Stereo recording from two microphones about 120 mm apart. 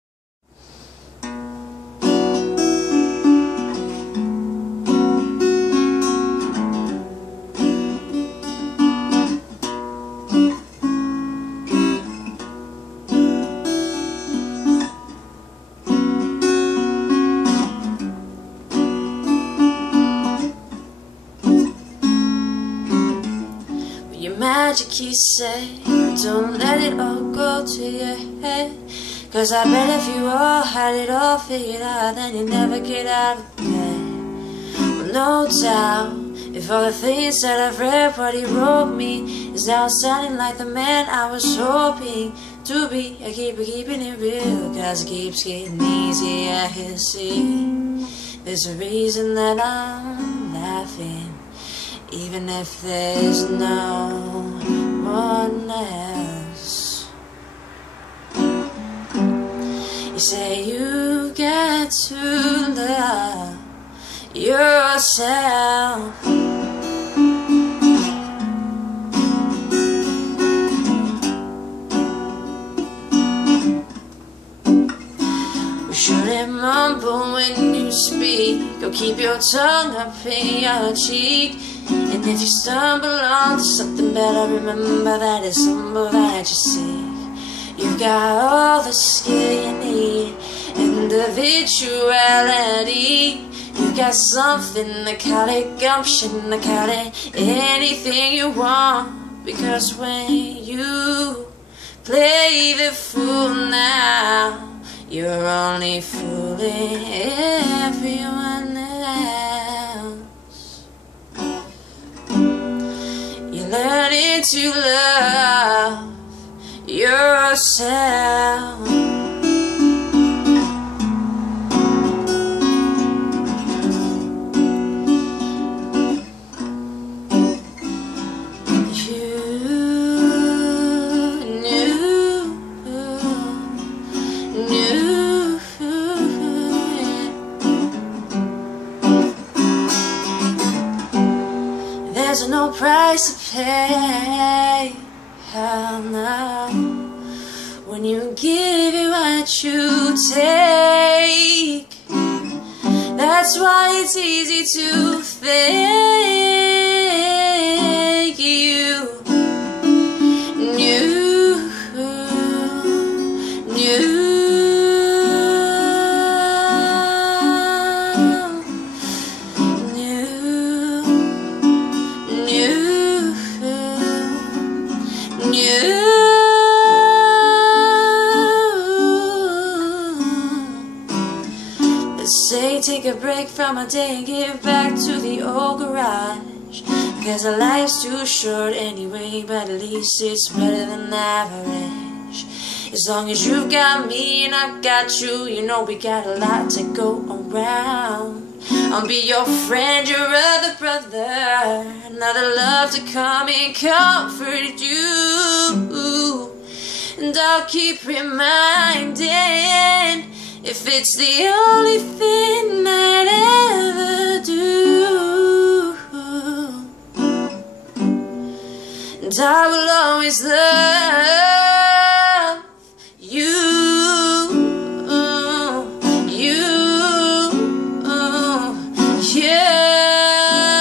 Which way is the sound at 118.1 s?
5° left (ahead or behind).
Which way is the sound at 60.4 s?
5° right (ahead or behind).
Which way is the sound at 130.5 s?
15° right (ahead or behind).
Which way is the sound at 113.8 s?
10° right (ahead or behind).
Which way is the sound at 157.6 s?
10° right (ahead or behind).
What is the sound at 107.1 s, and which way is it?
Music, 10° right (ahead or behind).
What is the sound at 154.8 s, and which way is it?
A capella, 15° right (ahead or behind).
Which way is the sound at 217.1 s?
20° left (ahead or behind).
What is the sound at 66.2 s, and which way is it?
Music, 20° left (ahead or behind).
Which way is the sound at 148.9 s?
10° right (ahead or behind).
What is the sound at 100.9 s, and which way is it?
Music, 15° right (ahead or behind).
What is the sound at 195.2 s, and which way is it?
Speech, 5° right (ahead or behind).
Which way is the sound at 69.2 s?
20° left (ahead or behind).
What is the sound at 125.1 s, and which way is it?
Music, 10° left (ahead or behind).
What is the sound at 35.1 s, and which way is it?
Music, 15° right (ahead or behind).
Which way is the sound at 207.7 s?
15° right (ahead or behind).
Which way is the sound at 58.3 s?
20° left (ahead or behind).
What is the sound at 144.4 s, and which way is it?
Music, 15° right (ahead or behind).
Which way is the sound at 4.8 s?
20° left (ahead or behind).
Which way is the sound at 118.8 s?
20° left (ahead or behind).